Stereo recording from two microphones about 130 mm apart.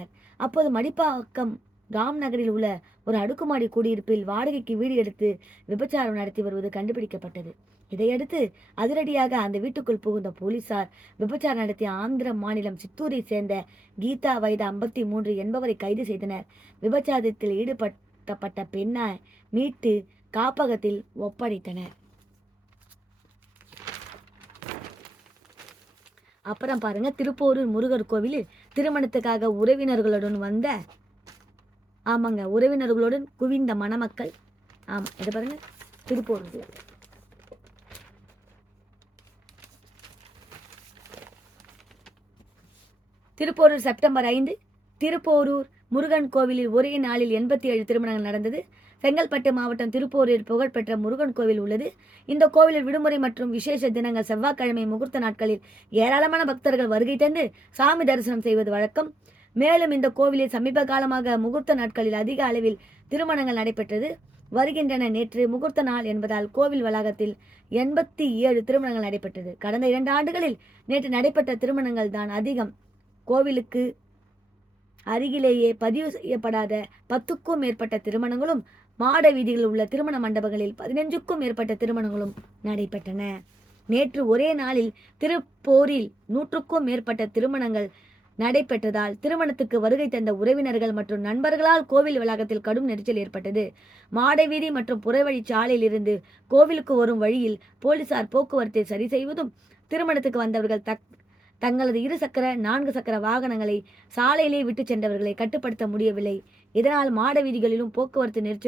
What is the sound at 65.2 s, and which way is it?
Speech, 10° right (ahead or behind).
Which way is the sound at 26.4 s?
5° right (ahead or behind).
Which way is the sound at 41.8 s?
Centre (ahead or behind).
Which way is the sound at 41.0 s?
15° right (ahead or behind).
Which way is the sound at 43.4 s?
15° right (ahead or behind).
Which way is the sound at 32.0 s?
5° right (ahead or behind).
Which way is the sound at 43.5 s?
15° right (ahead or behind).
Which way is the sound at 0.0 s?
10° right (ahead or behind).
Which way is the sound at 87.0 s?
5° right (ahead or behind).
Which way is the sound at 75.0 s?
10° right (ahead or behind).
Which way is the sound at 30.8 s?
30° right (ahead or behind).